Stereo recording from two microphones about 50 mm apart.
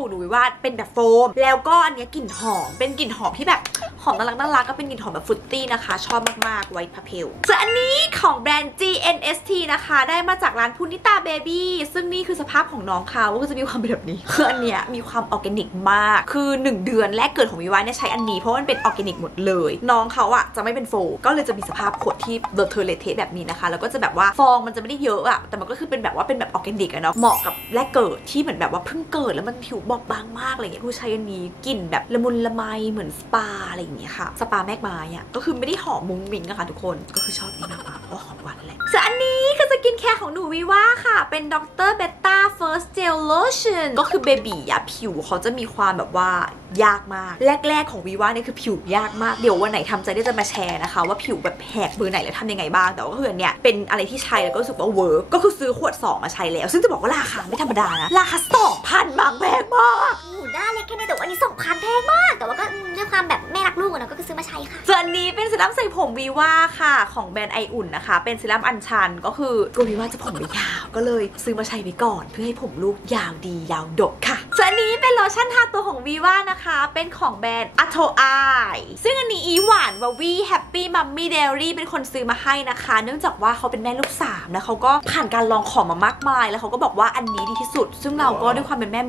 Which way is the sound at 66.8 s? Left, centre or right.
Centre.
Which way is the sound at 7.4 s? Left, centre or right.
Centre.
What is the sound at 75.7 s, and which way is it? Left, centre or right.
A woman's voice, left.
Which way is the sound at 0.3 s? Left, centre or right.
Centre.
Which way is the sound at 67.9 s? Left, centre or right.
Left.